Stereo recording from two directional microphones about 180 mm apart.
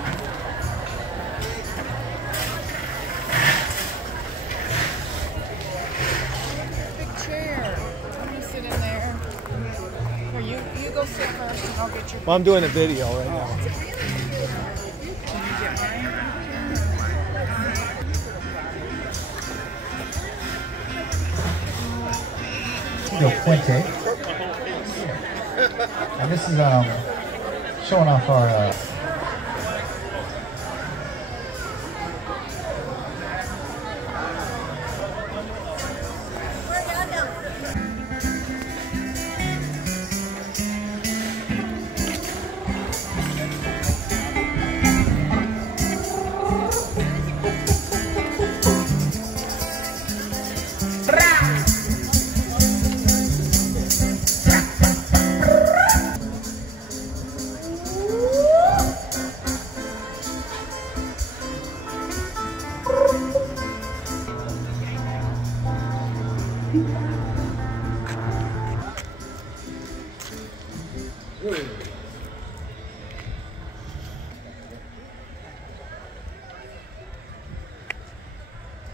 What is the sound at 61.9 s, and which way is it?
Music, centre (ahead or behind).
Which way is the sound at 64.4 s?
20° left (ahead or behind).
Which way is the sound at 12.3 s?
15° right (ahead or behind).